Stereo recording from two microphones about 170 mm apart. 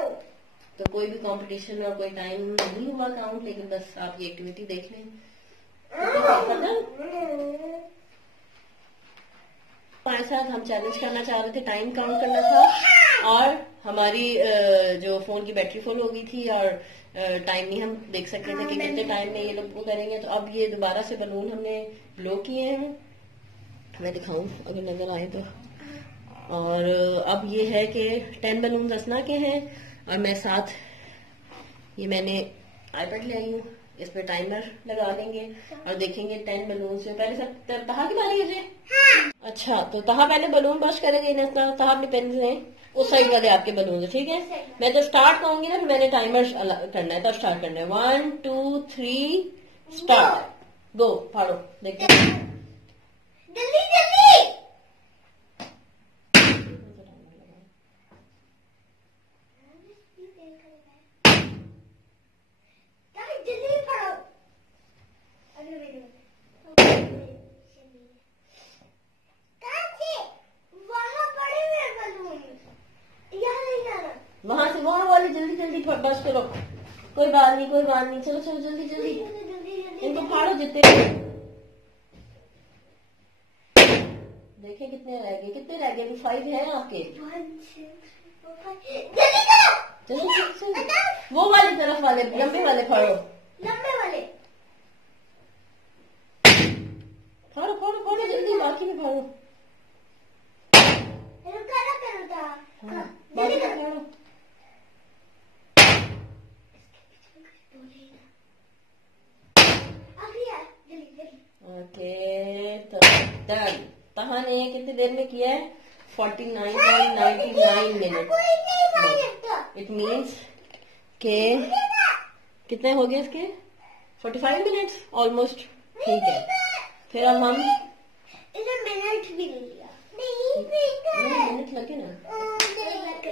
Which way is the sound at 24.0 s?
45° right (ahead or behind).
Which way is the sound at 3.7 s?
50° right (ahead or behind).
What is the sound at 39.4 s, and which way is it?
A woman's voice, 45° right (ahead or behind).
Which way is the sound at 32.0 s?
45° right (ahead or behind).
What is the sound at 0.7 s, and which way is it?
Speech, 50° right (ahead or behind).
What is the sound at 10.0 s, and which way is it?
Speech, 45° right (ahead or behind).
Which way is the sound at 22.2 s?
45° right (ahead or behind).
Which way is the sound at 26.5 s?
45° right (ahead or behind).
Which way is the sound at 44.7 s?
35° right (ahead or behind).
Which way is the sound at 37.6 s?
50° right (ahead or behind).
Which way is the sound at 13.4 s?
40° right (ahead or behind).